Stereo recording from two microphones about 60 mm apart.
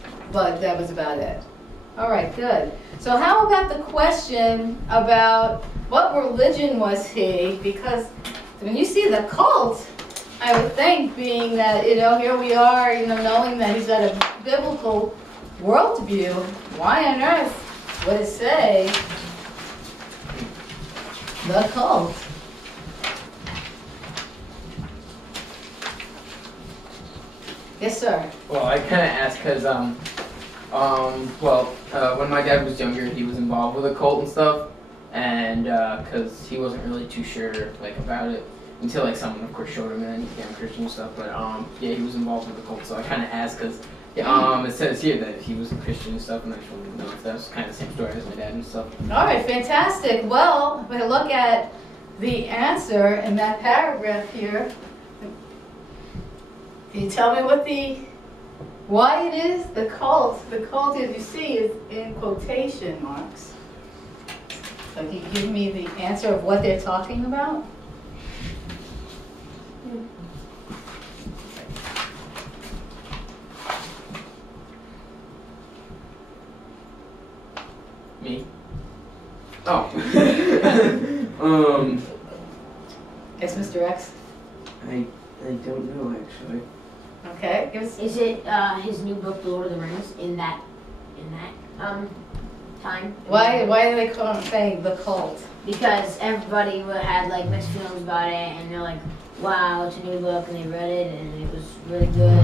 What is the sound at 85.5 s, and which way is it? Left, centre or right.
A woman's voice, centre.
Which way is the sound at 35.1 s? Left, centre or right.
Centre.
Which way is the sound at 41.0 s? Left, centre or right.
Centre.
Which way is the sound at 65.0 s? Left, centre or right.
Centre.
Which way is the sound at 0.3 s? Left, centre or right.
Centre.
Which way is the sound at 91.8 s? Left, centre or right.
Centre.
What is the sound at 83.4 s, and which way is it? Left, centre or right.
Speech, centre.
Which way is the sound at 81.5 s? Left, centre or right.
Centre.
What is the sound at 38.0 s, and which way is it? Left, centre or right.
Speech, centre.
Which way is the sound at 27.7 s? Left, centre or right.
Centre.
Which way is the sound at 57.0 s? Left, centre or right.
Centre.